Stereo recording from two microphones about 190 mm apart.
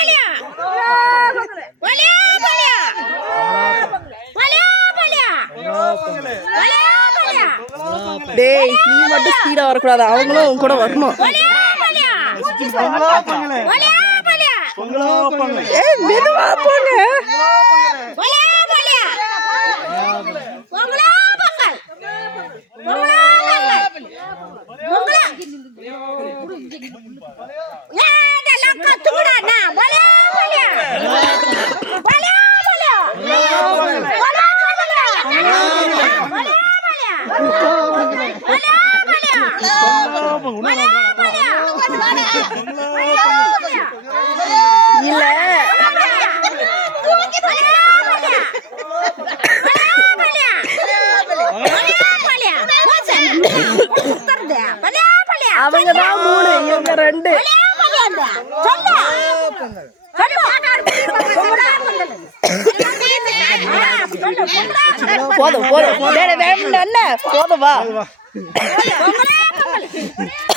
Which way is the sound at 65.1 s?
45° right (ahead or behind).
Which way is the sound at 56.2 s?
15° right (ahead or behind).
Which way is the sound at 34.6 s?
60° right (ahead or behind).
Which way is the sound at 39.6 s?
30° left (ahead or behind).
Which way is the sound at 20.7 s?
55° right (ahead or behind).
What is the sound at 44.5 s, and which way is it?
Crowd, 30° left (ahead or behind).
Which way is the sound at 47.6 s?
60° right (ahead or behind).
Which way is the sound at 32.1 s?
40° right (ahead or behind).